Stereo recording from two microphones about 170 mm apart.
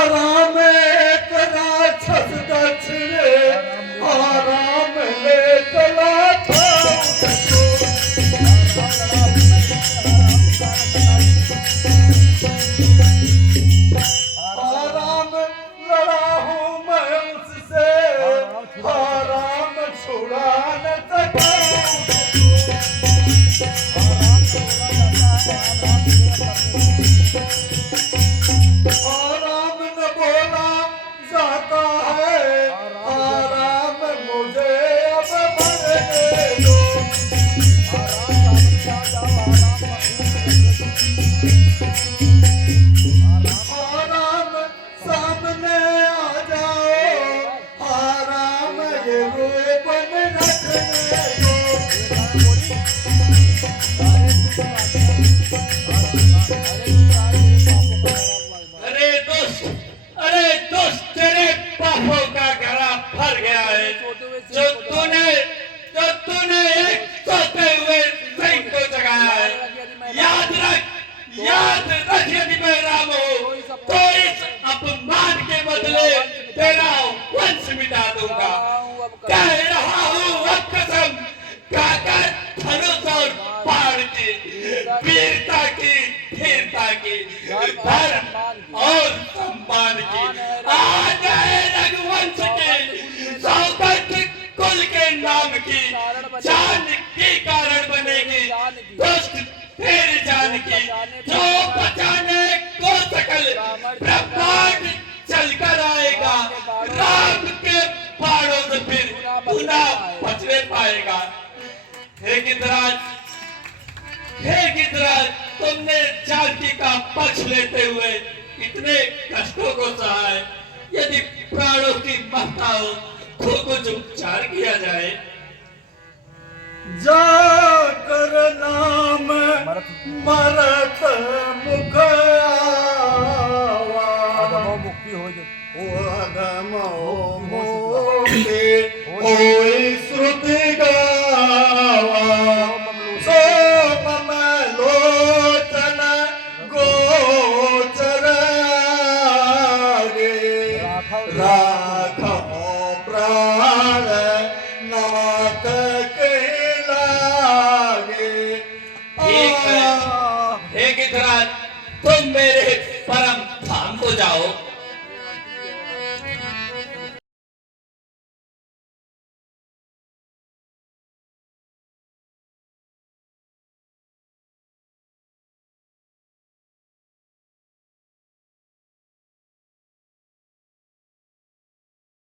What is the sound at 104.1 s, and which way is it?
Male singing, 60° left (ahead or behind).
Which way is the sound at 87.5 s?
60° right (ahead or behind).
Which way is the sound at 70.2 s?
55° left (ahead or behind).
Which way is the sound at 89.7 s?
55° left (ahead or behind).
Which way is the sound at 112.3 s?
60° left (ahead or behind).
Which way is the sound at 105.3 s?
60° left (ahead or behind).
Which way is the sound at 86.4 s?
55° left (ahead or behind).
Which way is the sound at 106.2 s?
60° left (ahead or behind).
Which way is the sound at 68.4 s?
55° left (ahead or behind).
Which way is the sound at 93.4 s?
60° left (ahead or behind).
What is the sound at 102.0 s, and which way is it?
Music, 60° left (ahead or behind).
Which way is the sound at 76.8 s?
60° left (ahead or behind).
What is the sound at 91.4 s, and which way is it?
Music, 60° left (ahead or behind).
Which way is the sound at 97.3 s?
60° left (ahead or behind).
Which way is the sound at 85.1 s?
55° left (ahead or behind).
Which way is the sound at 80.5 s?
55° left (ahead or behind).